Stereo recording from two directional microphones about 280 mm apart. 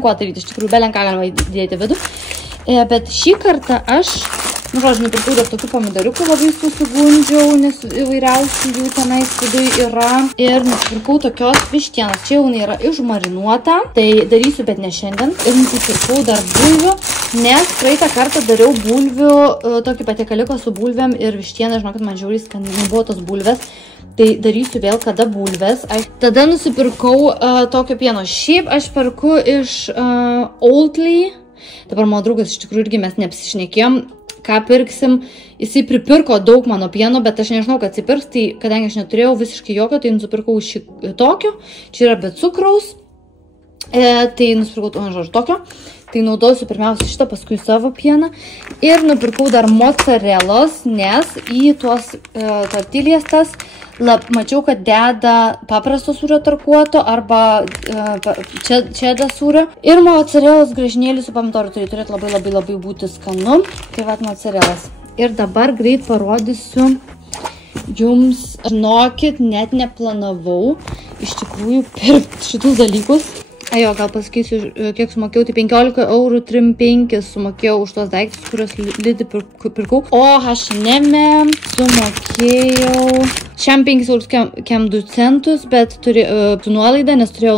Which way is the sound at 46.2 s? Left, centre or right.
Left.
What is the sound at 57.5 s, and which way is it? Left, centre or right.
Speech, centre.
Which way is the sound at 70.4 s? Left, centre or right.
Centre.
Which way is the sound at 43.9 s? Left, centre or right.
Centre.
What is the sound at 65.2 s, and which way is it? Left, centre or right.
Speech, left.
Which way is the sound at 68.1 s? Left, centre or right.
Centre.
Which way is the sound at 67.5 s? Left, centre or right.
Centre.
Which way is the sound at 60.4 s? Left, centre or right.
Centre.